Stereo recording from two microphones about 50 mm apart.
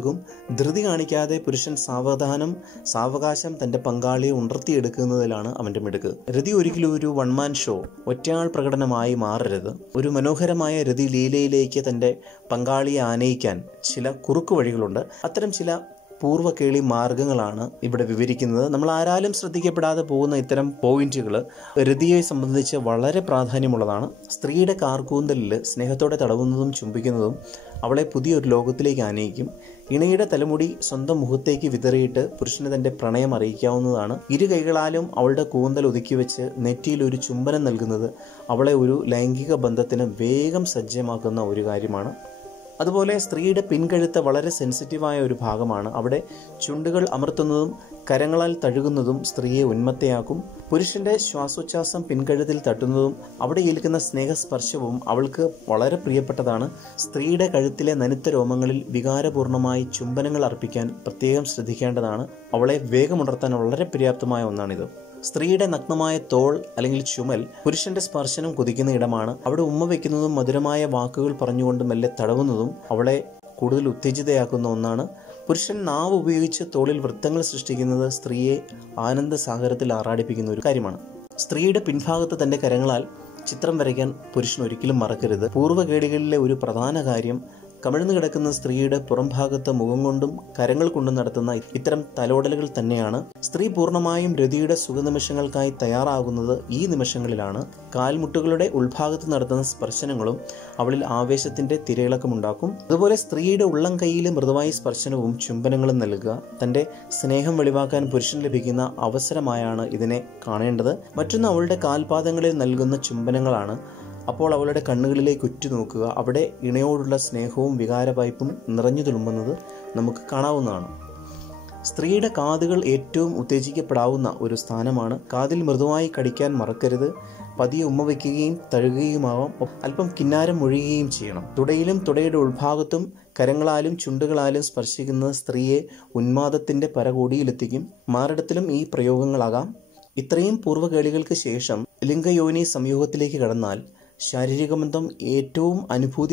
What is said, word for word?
ധൃതി കാണിക്കാതെ പുരുഷൻ സാവധാനം സാവകാശം തന്റെ പങ്കാളിയെ ഉണർത്തിയെടുക്കുന്നതിലാണ് അവന്റെ മിടുക്ക്. രതി ഒരിക്കലും ഒരു വൺമാൻ ഷോ, ഒറ്റയാൾ പ്രകടനമായി മാറരുത്. ഒരു മനോഹരമായ രതി ലീലയിലേക്ക് തന്റെ പങ്കാളിയെ ആനയിക്കാൻ ചില കുറുക്കു വഴികളുണ്ട്. അത്തരം ചില പൂർവ്വകേളി മാർഗങ്ങളാണ് ഇവിടെ വിവരിക്കുന്നത്. നമ്മൾ ആരാലും ശ്രദ്ധിക്കപ്പെടാതെ പോകുന്ന ഇത്തരം പോയിന്റുകൾ രതിയെ സംബന്ധിച്ച് വളരെ പ്രാധാന്യമുള്ളതാണ്. സ്ത്രീയുടെ കാർക്കൂന്തലിൽ സ്നേഹത്തോടെ തടവുന്നതും ചുംബിക്കുന്നതും അവളെ പുതിയൊരു ലോകത്തിലേക്ക് ആനയിക്കും. ഇണയുടെ തലമുടി സ്വന്തം മുഖത്തേക്ക് വിതറിയിട്ട് പുരുഷന് തന്റെ പ്രണയം അറിയിക്കാവുന്നതാണ്. ഇരു കൈകളാലും അവളുടെ കൂന്തൽ ഒതുക്കി വെച്ച് നെറ്റിയിൽ ഒരു ചുംബനം നൽകുന്നത് അവളെ ഒരു ലൈംഗിക ബന്ധത്തിന് വേഗം സജ്ജമാക്കുന്ന ഒരു കാര്യമാണ്. അതുപോലെ സ്ത്രീയുടെ പിൻകഴുത്ത് വളരെ സെൻസിറ്റീവായ ഒരു ഭാഗമാണ്. അവിടെ ചുണ്ടുകൾ അമർത്തുന്നതും കരങ്ങളാൽ തഴുകുന്നതും സ്ത്രീയെ ഉന്മത്തയാക്കും. പുരുഷന്റെ ശ്വാസോച്ഛ്വാസം പിൻകഴുത്തിൽ തട്ടുന്നതും അവിടെ ഏൽക്കുന്ന സ്നേഹസ്പർശവും അവൾക്ക് വളരെ പ്രിയപ്പെട്ടതാണ്. സ്ത്രീയുടെ കഴുത്തിലെ നനുത്ത രോമങ്ങളിൽ വികാരപൂർണമായി ചുംബനങ്ങൾ അർപ്പിക്കാൻ പ്രത്യേകം ശ്രദ്ധിക്കേണ്ടതാണ്. അവളെ വേഗമുണർത്താൻ വളരെ പര്യാപ്തമായ ഒന്നാണിത്. സ്ത്രീയുടെ നഗ്നമായ തോൾ അല്ലെങ്കിൽ ചുമൽ പുരുഷന്റെ സ്പർശനം കൊതിക്കുന്ന ഇടമാണ്. അവിടെ ഉമ്മ വയ്ക്കുന്നതും മധുരമായ വാക്കുകൾ പറഞ്ഞുകൊണ്ട് മെല്ലെ തടവുന്നതും അവളെ കൂടുതൽ ഉത്തേജിതയാക്കുന്ന ഒന്നാണ്. പുരുഷൻ നാവ് ഉപയോഗിച്ച് തോളിൽ വൃത്തങ്ങൾ സൃഷ്ടിക്കുന്നത് സ്ത്രീയെ ആനന്ദ സാഗരത്തിൽ ആറാടിപ്പിക്കുന്ന ഒരു കാര്യമാണ്. സ്ത്രീയുടെ പിൻഭാഗത്ത് തന്റെ കരങ്ങളാൽ ചിത്രം വരയ്ക്കാൻ പുരുഷൻ ഒരിക്കലും മറക്കരുത്. പൂർവ്വകേളികളിലെ ഒരു പ്രധാന കാര്യം കമിഴ്ന്നു കിടക്കുന്ന സ്ത്രീയുടെ പുറംഭാഗത്ത് മുഖം കൊണ്ടും കരങ്ങൾ കൊണ്ടും നടത്തുന്ന ഇത്തരം തലോടലുകൾ തന്നെയാണ്. സ്ത്രീ പൂർണ്ണമായും രതിയുടെ സുഖനിമിഷങ്ങൾക്കായി തയ്യാറാകുന്നത് ഈ നിമിഷങ്ങളിലാണ്. കാൽമുട്ടുകളുടെ ഉൾഭാഗത്ത് നടത്തുന്ന സ്പർശനങ്ങളും അവളിൽ ആവേശത്തിന്റെ തിരയിളക്കമുണ്ടാക്കും. അതുപോലെ സ്ത്രീയുടെ ഉള്ളം കൈയിലെ മൃദുവായ സ്പർശനവും ചുംബനങ്ങളും നൽകുക തന്റെ സ്നേഹം വെളിവാക്കാൻ പുരുഷൻ ലഭിക്കുന്ന അവസരമായാണ് ഇതിനെ കാണേണ്ടത്. മറ്റൊന്ന് അവളുടെ കാൽപാദങ്ങളിൽ നൽകുന്ന ചുംബനങ്ങളാണ്. അപ്പോൾ അവളുടെ കണ്ണുകളിലേക്ക് ഉറ്റുനോക്കുക. അവിടെ ഇണയോടുള്ള സ്നേഹവും വികാരവായ്പും നിറഞ്ഞു തുളുമ്പുന്നത് നമുക്ക് കാണാവുന്നതാണ്. സ്ത്രീയുടെ കാതുകൾ ഏറ്റവും ഉത്തേജിക്കപ്പെടാവുന്ന ഒരു സ്ഥാനമാണ്. കാതിൽ മൃദുവായി കടിക്കാൻ മറക്കരുത്. പതിയെ ഉമ്മ വയ്ക്കുകയും തഴുകുകയുമാവാം. അല്പം കിന്നാരം ഒഴുകുകയും ചെയ്യണം. തുടയിലും തുടയുടെ ഉൾഭാഗത്തും കരങ്ങളാലും ചുണ്ടുകളാലും സ്പർശിക്കുന്നത് സ്ത്രീയെ ഉന്മാദത്തിന്റെ പരകോടിയിലെത്തിക്കും. മാറിടത്തിലും ഈ പ്രയോഗങ്ങളാകാം. ഇത്രയും പൂർവ്വകേളികൾക്ക് ശേഷം ലിംഗയോനി സംയോഗത്തിലേക്ക് കടന്നാൽ ശാരീരിക ബന്ധം ഏറ്റവും അനുഭൂതി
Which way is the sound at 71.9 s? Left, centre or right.
Left.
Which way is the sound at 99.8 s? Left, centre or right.
Left.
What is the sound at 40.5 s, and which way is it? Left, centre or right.
Speech, left.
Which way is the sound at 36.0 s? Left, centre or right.
Left.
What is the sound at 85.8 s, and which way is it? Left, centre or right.
A man's voice, left.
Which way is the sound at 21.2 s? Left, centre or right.
Centre.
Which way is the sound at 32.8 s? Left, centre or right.
Left.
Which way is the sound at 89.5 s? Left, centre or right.
Left.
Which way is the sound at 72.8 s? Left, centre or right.
Left.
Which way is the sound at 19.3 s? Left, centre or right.
Centre.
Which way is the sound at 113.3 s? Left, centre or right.
Left.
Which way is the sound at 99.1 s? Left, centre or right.
Left.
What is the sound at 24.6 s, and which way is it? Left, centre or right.
Speech, left.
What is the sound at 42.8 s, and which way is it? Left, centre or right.
Speech, left.